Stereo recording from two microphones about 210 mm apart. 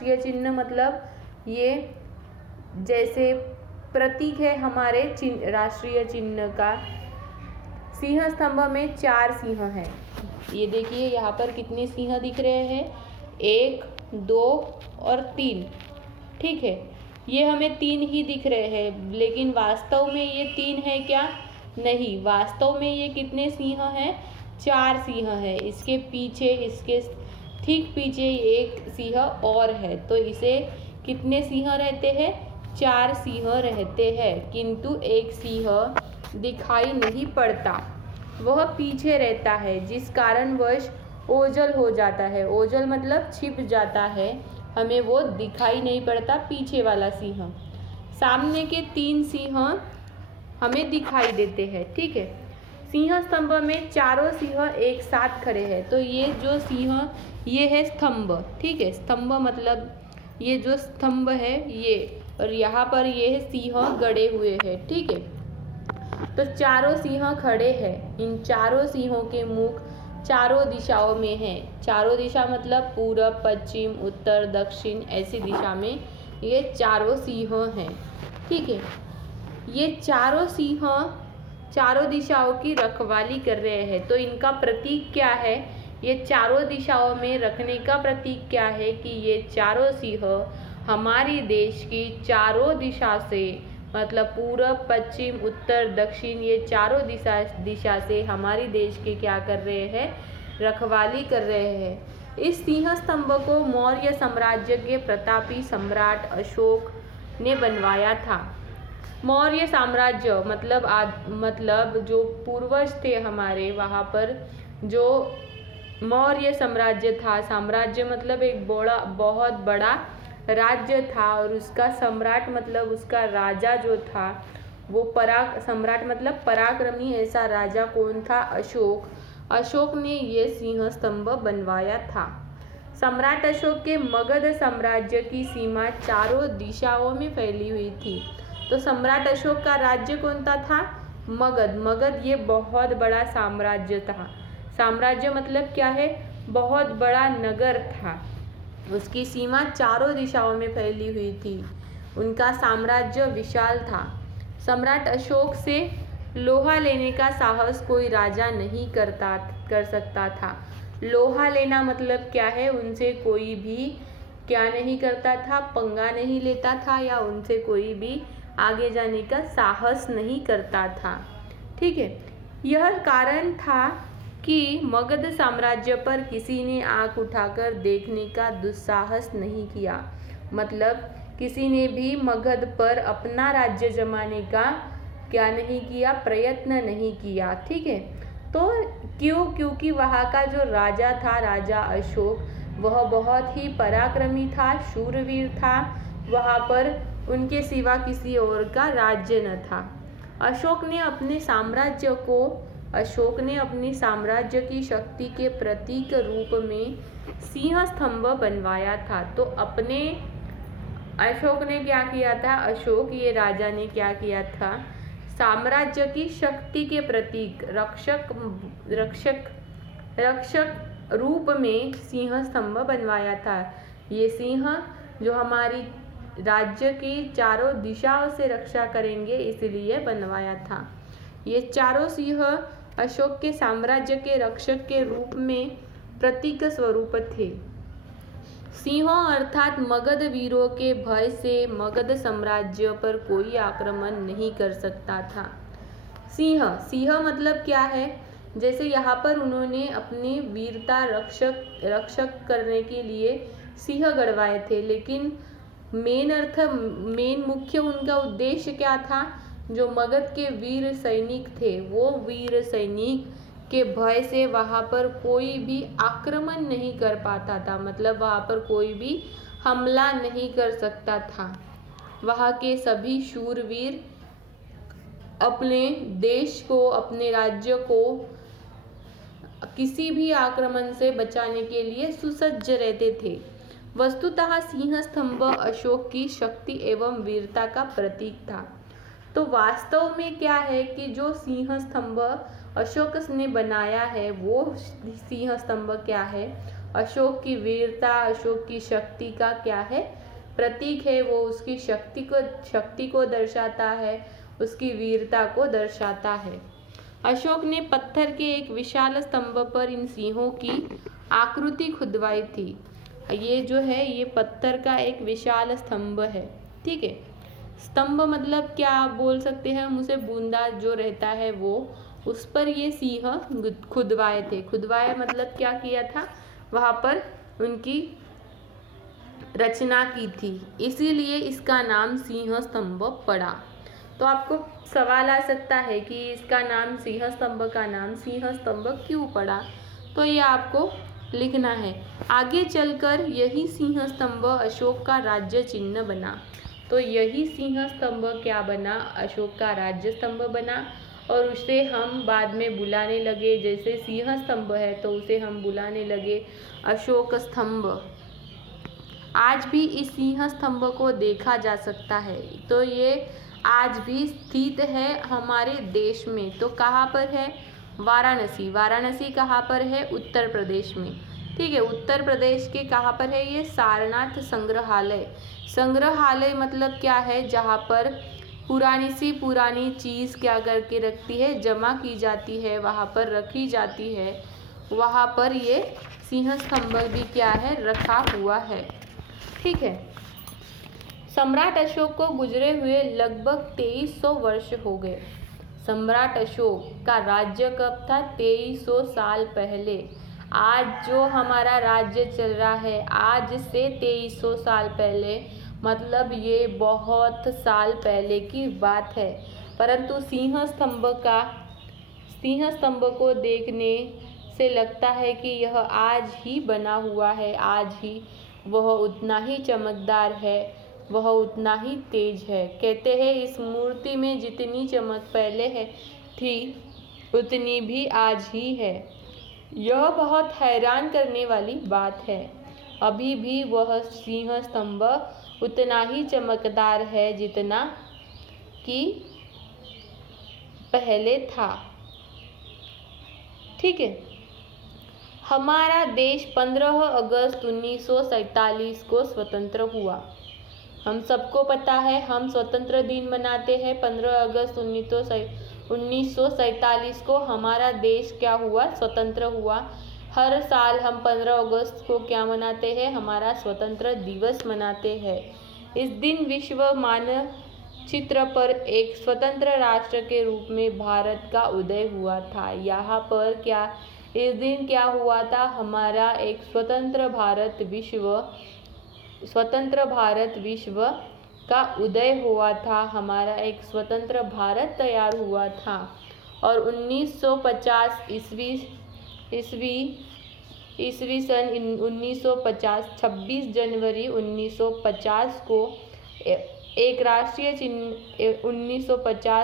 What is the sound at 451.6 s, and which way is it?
Speech, 90° right.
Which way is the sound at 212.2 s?
60° right (ahead or behind).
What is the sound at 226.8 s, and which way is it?
A woman's voice, 20° right (ahead or behind).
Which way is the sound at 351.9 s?
65° right (ahead or behind).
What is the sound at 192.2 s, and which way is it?
Speech, 50° right (ahead or behind).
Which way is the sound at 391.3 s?
25° right (ahead or behind).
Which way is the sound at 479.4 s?
20° right (ahead or behind).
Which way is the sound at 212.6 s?
20° right (ahead or behind).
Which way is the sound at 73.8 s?
90° right.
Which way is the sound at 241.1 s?
25° right (ahead or behind).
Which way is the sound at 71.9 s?
85° right.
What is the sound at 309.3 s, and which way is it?
A woman's voice, 25° right (ahead or behind).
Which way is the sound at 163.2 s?
60° right (ahead or behind).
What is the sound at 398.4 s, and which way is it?
A woman's voice, 25° right (ahead or behind).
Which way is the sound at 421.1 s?
40° right (ahead or behind).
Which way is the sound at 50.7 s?
25° right (ahead or behind).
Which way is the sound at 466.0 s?
20° right (ahead or behind).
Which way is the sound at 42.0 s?
75° right (ahead or behind).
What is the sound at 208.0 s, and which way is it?
A woman's voice, 70° right (ahead or behind).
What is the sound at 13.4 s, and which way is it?
A woman's voice, 90° right.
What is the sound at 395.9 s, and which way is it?
A woman's voice, 90° right.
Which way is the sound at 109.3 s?
70° right (ahead or behind).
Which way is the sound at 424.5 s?
90° right.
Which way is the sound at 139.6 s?
90° right.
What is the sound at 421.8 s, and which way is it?
A woman's voice, 20° right (ahead or behind).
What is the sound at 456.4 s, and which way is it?
A woman's voice, 90° right.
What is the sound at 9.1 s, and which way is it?
A woman's voice, 70° right (ahead or behind).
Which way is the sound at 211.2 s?
75° right (ahead or behind).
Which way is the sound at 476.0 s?
20° right (ahead or behind).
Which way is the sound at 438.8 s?
20° right (ahead or behind).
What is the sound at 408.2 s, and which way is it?
A woman's voice, 25° right (ahead or behind).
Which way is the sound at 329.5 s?
25° right (ahead or behind).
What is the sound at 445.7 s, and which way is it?
A woman's voice, 20° right (ahead or behind).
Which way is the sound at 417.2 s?
90° right.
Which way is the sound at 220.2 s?
25° right (ahead or behind).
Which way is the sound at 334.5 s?
60° right (ahead or behind).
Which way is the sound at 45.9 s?
80° right.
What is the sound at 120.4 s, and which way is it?
A woman's voice, 20° right (ahead or behind).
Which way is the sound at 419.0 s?
90° right.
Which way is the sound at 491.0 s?
15° right (ahead or behind).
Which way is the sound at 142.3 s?
60° right (ahead or behind).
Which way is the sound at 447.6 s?
90° right.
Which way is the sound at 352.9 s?
20° right (ahead or behind).